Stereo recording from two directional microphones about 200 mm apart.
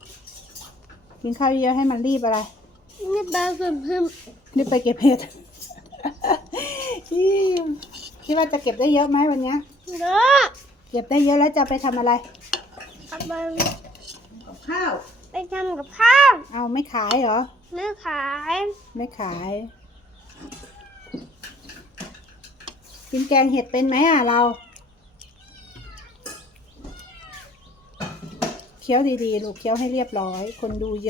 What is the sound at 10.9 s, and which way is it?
Speech, 25° left (ahead or behind).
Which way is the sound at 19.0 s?
20° left (ahead or behind).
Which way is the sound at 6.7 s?
45° left (ahead or behind).